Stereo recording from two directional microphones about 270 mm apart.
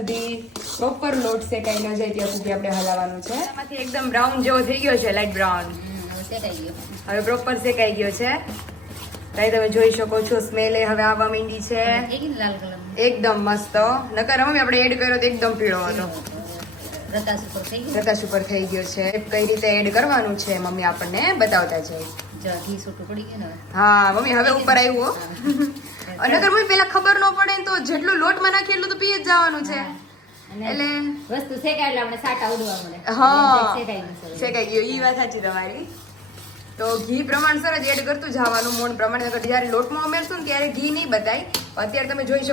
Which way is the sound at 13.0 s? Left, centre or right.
Centre.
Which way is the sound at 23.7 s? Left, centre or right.
Centre.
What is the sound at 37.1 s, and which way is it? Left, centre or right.
Speech, centre.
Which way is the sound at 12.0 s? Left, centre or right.
Right.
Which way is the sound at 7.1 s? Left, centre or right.
Centre.